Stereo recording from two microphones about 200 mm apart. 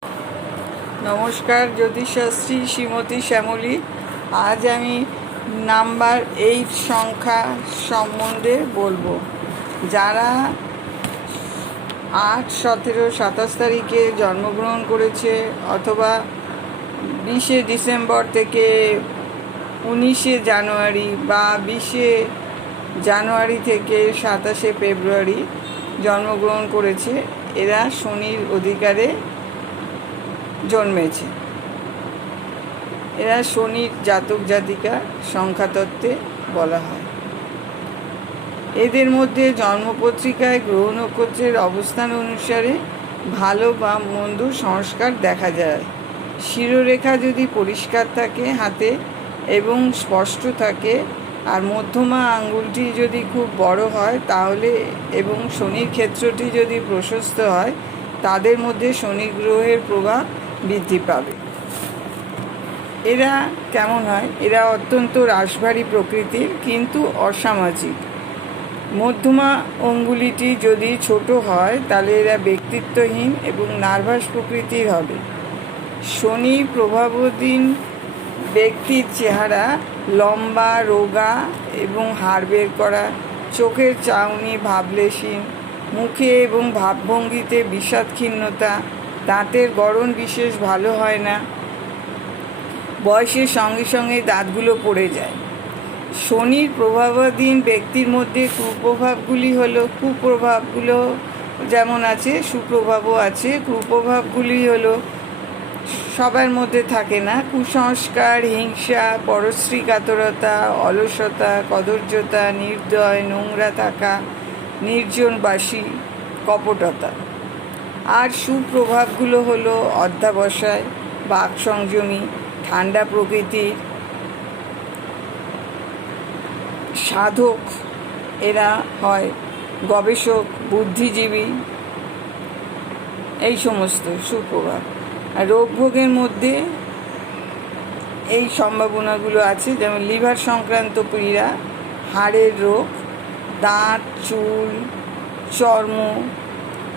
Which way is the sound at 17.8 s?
65° right (ahead or behind).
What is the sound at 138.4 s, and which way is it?
Speech, 10° right (ahead or behind).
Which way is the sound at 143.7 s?
10° right (ahead or behind).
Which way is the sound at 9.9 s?
10° right (ahead or behind).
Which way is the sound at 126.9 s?
10° right (ahead or behind).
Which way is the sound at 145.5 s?
10° right (ahead or behind).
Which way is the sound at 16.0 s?
5° right (ahead or behind).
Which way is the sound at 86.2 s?
10° right (ahead or behind).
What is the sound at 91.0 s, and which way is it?
Speech, 5° right (ahead or behind).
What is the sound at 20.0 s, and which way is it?
Speech, 5° right (ahead or behind).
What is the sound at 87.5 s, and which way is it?
Speech, 10° right (ahead or behind).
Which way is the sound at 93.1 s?
10° right (ahead or behind).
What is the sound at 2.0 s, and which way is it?
Speech, 5° right (ahead or behind).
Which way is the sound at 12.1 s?
5° right (ahead or behind).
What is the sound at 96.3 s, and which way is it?
Speech, 5° right (ahead or behind).